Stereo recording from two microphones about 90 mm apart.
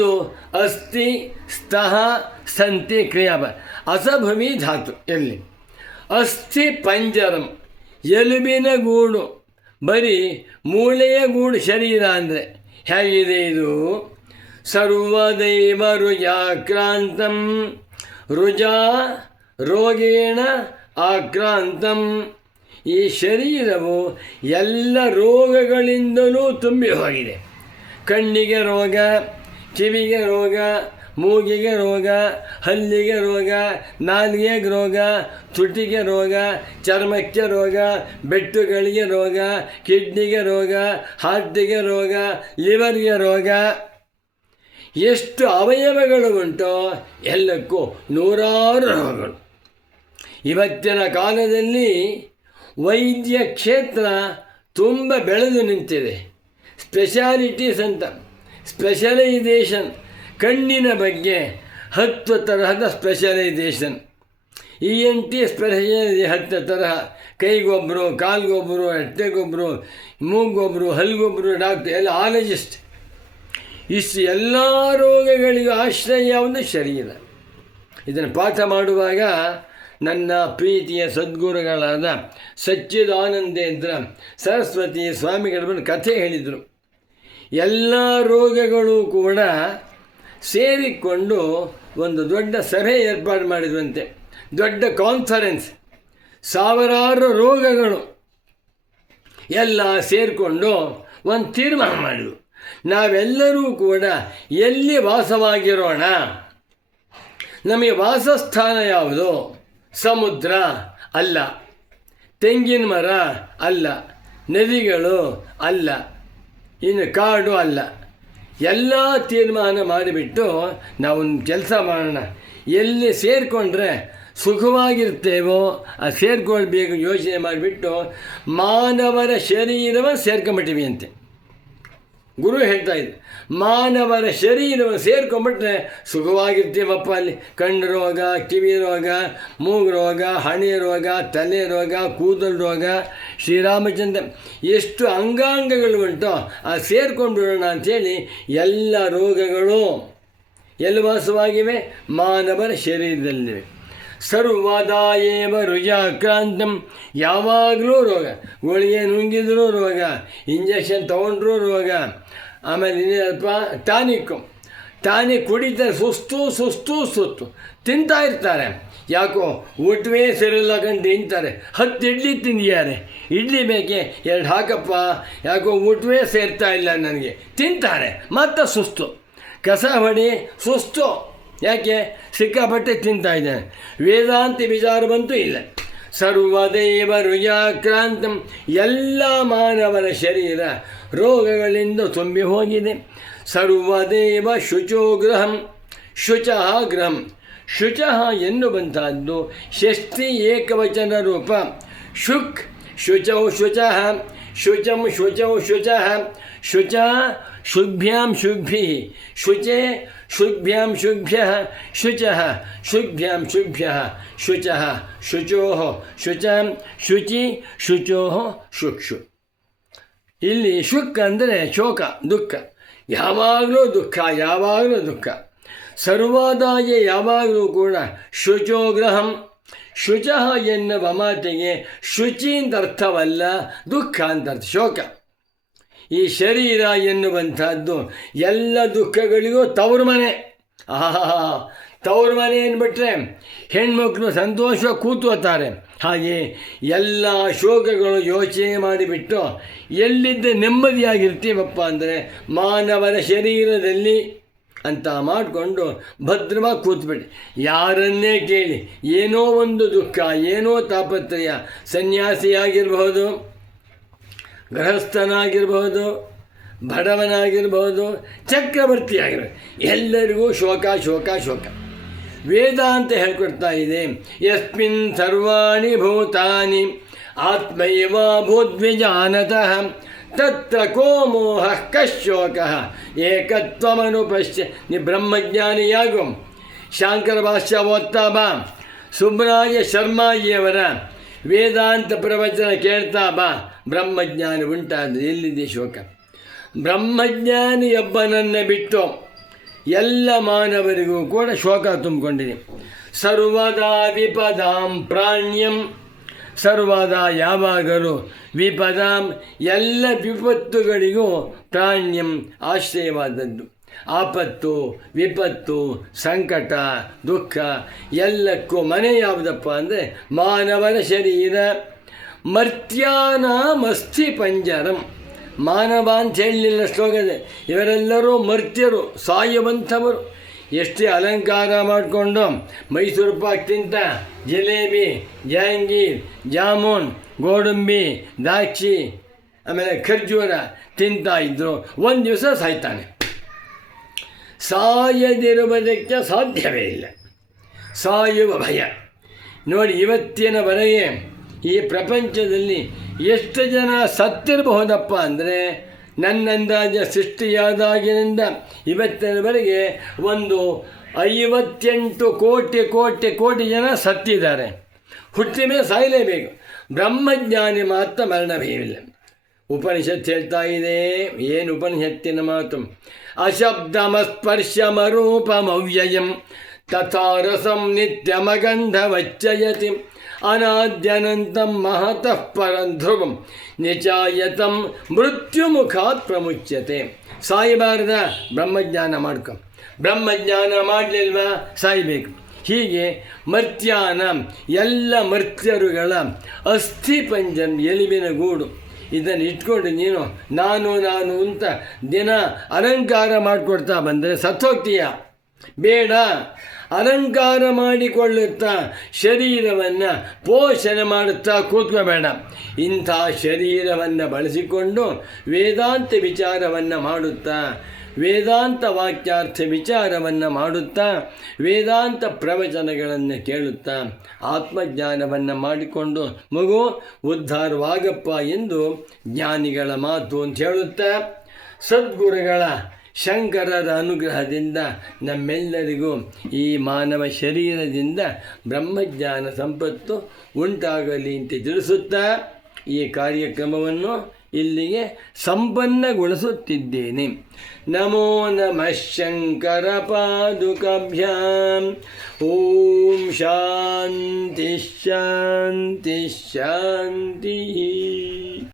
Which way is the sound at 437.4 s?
20° left (ahead or behind).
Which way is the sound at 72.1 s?
5° right (ahead or behind).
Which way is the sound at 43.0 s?
30° left (ahead or behind).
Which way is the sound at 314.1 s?
5° right (ahead or behind).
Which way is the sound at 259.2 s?
Centre (ahead or behind).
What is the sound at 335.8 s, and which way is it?
Speech, 35° left (ahead or behind).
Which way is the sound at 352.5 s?
35° left (ahead or behind).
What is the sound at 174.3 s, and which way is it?
Speech, 15° right (ahead or behind).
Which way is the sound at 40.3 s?
5° right (ahead or behind).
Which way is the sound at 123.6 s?
40° left (ahead or behind).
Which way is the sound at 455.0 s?
20° left (ahead or behind).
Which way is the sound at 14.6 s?
5° right (ahead or behind).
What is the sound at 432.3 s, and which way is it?
Speech, 20° right (ahead or behind).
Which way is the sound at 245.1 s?
15° left (ahead or behind).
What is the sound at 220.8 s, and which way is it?
Speech, 10° right (ahead or behind).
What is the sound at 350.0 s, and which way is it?
A man's voice, 5° right (ahead or behind).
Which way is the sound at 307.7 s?
30° right (ahead or behind).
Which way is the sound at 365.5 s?
Centre (ahead or behind).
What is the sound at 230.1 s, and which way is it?
Speech, 35° left (ahead or behind).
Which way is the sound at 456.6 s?
40° left (ahead or behind).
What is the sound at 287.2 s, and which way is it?
A man's voice, 5° right (ahead or behind).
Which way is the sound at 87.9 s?
5° right (ahead or behind).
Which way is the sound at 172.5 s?
20° left (ahead or behind).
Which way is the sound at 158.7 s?
5° right (ahead or behind).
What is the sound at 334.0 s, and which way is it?
Speech, 30° left (ahead or behind).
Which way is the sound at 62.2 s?
5° right (ahead or behind).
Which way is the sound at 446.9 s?
25° left (ahead or behind).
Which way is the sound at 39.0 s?
Centre (ahead or behind).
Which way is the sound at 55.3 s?
5° right (ahead or behind).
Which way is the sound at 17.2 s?
40° left (ahead or behind).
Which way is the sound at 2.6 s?
30° left (ahead or behind).